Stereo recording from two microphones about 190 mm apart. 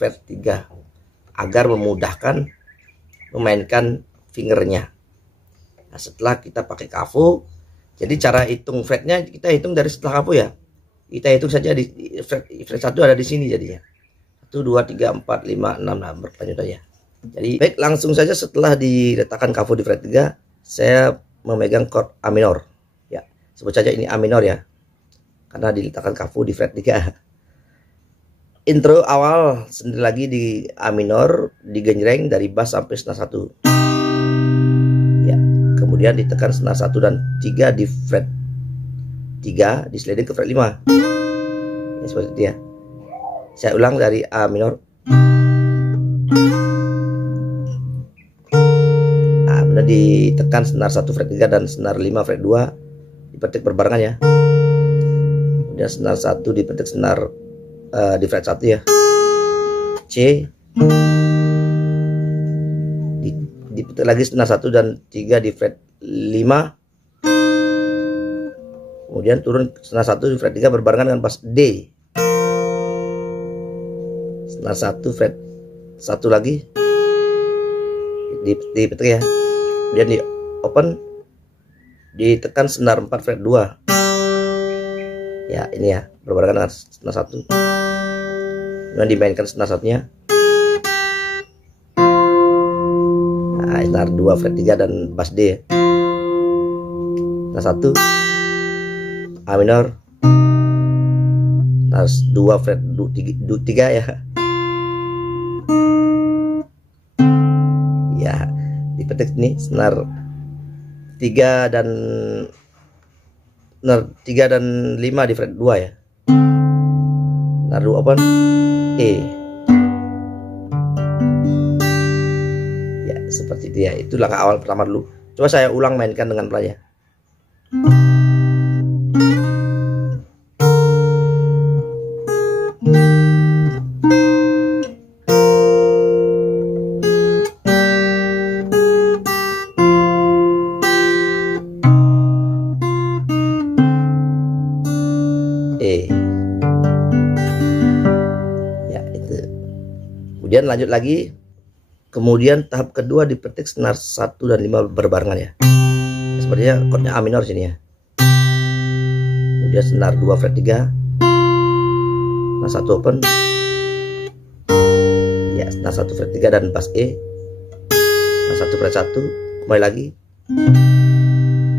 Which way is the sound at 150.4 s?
5° left (ahead or behind).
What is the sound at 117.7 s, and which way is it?
Speech, centre (ahead or behind).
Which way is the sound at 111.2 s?
Centre (ahead or behind).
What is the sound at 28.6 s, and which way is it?
Speech, 5° left (ahead or behind).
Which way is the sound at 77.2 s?
15° left (ahead or behind).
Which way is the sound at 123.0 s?
5° left (ahead or behind).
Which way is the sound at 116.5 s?
5° left (ahead or behind).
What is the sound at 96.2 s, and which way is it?
Music, 25° left (ahead or behind).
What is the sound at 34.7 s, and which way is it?
Guitar, 10° left (ahead or behind).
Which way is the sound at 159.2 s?
Centre (ahead or behind).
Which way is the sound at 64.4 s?
Centre (ahead or behind).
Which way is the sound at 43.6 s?
Centre (ahead or behind).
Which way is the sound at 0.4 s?
5° left (ahead or behind).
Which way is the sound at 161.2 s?
35° left (ahead or behind).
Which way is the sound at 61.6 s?
Centre (ahead or behind).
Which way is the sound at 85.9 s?
Centre (ahead or behind).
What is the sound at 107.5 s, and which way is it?
Guitar, centre (ahead or behind).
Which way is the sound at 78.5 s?
Centre (ahead or behind).